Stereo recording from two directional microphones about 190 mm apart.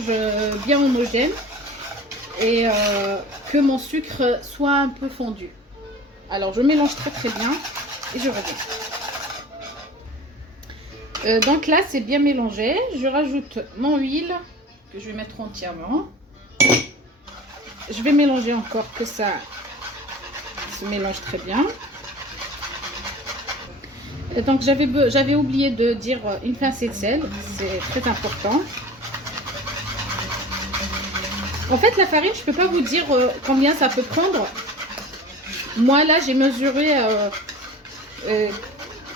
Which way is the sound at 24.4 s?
30° right (ahead or behind).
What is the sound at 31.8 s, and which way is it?
Speech, 35° right (ahead or behind).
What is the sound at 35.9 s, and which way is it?
Speech, 35° right (ahead or behind).